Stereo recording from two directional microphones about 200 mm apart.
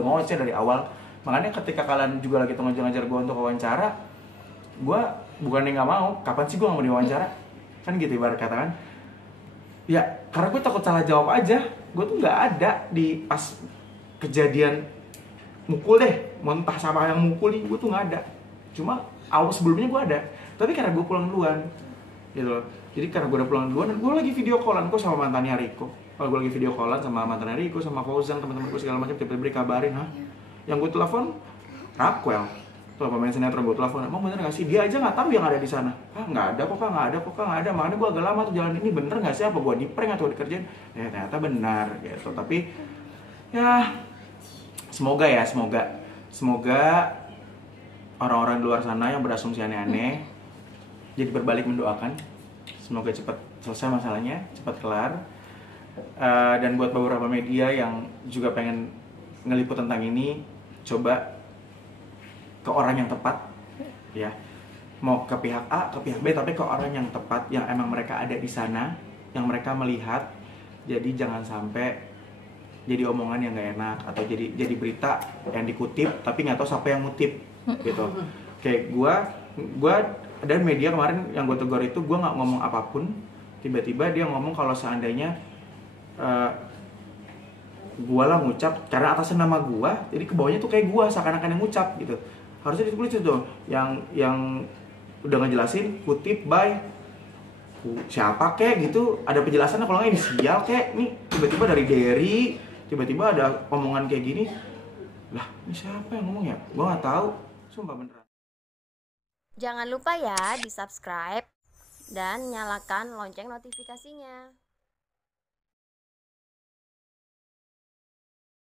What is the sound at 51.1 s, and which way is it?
A man's voice, 5° left (ahead or behind).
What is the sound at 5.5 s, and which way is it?
A man's voice, 5° left (ahead or behind).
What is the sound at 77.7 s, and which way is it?
A man's voice, 25° left (ahead or behind).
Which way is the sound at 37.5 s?
5° left (ahead or behind).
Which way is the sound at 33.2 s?
5° left (ahead or behind).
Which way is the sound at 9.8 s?
5° left (ahead or behind).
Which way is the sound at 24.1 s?
5° left (ahead or behind).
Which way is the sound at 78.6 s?
5° left (ahead or behind).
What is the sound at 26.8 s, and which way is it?
A man's voice, 5° left (ahead or behind).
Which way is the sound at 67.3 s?
5° left (ahead or behind).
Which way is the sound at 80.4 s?
Centre (ahead or behind).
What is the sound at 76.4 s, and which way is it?
Speech, 5° left (ahead or behind).